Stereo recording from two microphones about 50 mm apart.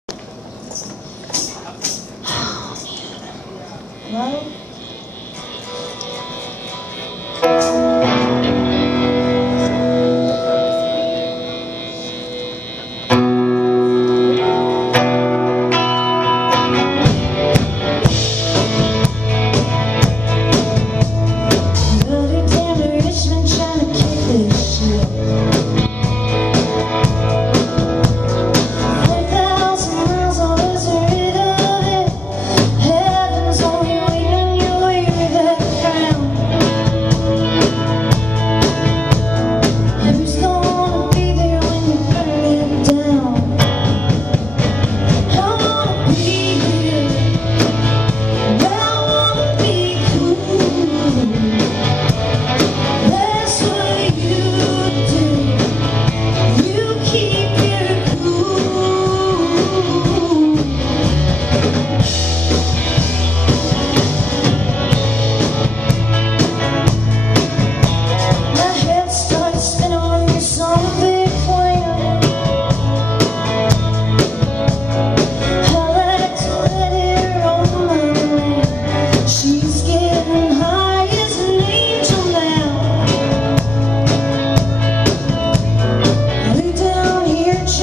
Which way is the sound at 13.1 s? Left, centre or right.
Left.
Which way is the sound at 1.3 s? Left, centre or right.
Left.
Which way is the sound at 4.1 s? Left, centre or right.
Left.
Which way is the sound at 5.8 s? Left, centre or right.
Left.